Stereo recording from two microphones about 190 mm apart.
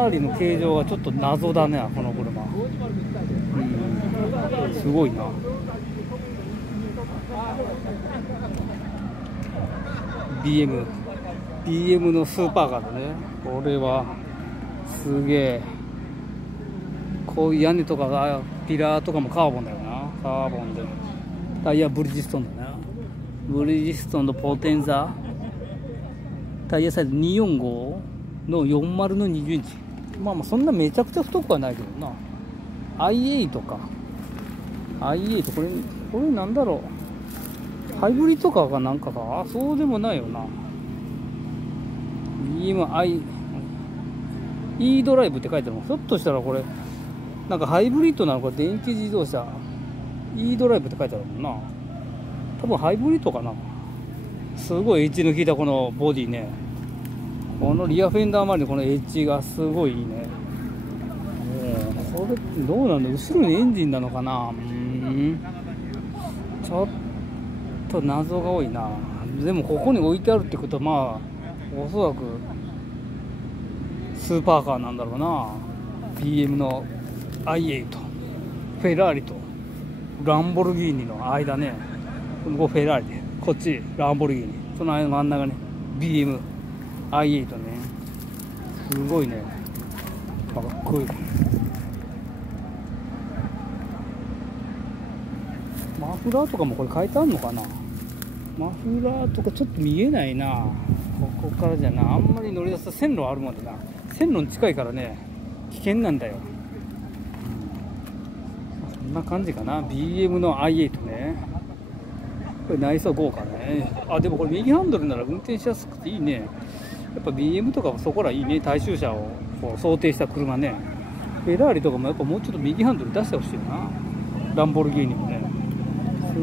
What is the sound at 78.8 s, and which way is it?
Speech, 5° right (ahead or behind).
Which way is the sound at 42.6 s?
10° right (ahead or behind).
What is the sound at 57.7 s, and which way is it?
Speech, 5° right (ahead or behind).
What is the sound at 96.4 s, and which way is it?
Speech, 25° right (ahead or behind).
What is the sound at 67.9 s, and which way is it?
Speech, 10° right (ahead or behind).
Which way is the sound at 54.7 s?
Centre (ahead or behind).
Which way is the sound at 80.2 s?
10° right (ahead or behind).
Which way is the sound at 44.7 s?
10° right (ahead or behind).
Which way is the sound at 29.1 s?
15° left (ahead or behind).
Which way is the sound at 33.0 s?
20° right (ahead or behind).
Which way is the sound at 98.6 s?
40° right (ahead or behind).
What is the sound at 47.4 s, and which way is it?
Speech, centre (ahead or behind).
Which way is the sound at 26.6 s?
20° left (ahead or behind).